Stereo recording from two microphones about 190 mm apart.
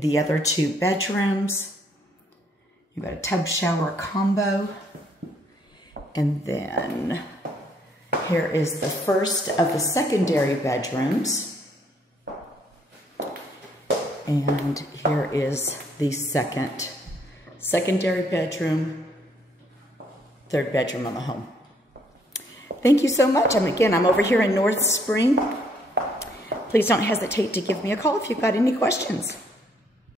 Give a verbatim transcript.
the other two bedrooms. You've got a tub shower combo. And then here is the first of the secondary bedrooms. And here is the second secondary bedroom, third bedroom on the home. Thank you so much. I'm, again, I'm over here in North Spring. Please don't hesitate to give me a call if you've got any questions.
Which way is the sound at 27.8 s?
15° left (ahead or behind).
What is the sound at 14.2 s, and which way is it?
Speech, 20° left (ahead or behind).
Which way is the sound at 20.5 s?
15° left (ahead or behind).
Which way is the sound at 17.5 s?
15° left (ahead or behind).